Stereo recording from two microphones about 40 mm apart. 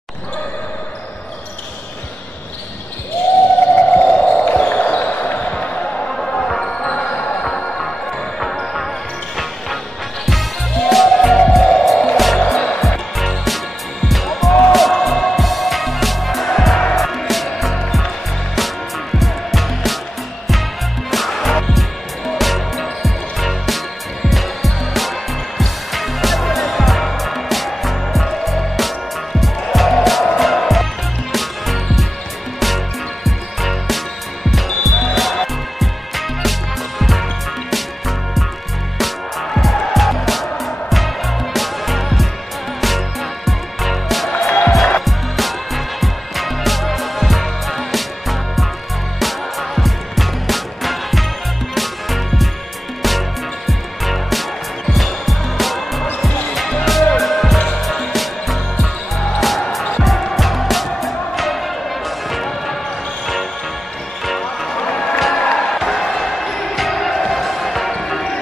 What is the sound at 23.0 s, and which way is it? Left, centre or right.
Music, centre.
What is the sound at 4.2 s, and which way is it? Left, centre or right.
Music, left.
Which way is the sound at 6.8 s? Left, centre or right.
Centre.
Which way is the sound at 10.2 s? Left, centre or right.
Centre.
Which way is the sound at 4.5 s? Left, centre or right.
Left.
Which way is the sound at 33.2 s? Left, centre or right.
Centre.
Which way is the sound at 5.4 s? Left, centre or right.
Left.